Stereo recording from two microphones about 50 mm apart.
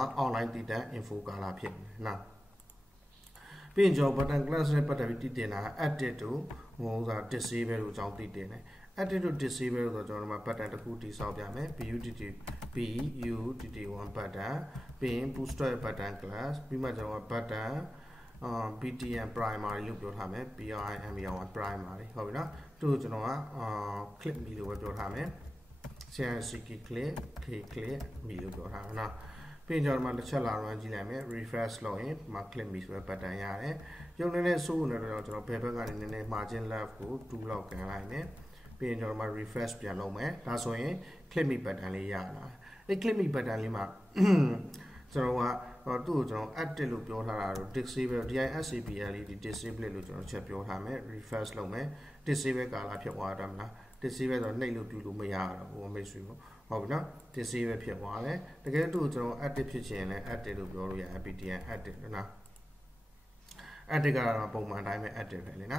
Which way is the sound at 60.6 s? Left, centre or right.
Centre.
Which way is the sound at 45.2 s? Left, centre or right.
Centre.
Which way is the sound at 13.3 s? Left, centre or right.
Centre.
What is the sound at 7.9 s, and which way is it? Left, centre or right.
Speech, centre.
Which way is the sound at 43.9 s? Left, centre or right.
Centre.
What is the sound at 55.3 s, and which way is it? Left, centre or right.
Speech, centre.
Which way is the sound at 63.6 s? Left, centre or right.
Centre.